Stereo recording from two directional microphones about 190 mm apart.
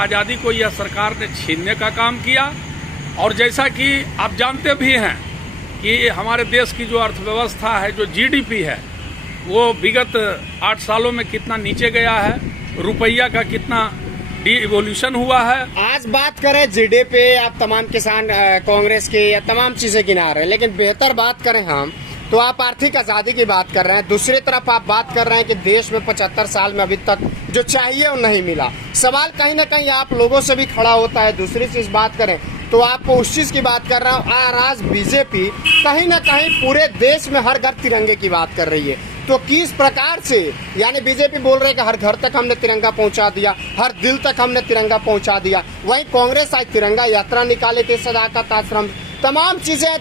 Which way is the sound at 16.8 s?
35° left (ahead or behind).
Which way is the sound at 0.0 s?
5° left (ahead or behind).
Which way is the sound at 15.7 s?
40° left (ahead or behind).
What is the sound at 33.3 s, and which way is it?
Speech, 20° left (ahead or behind).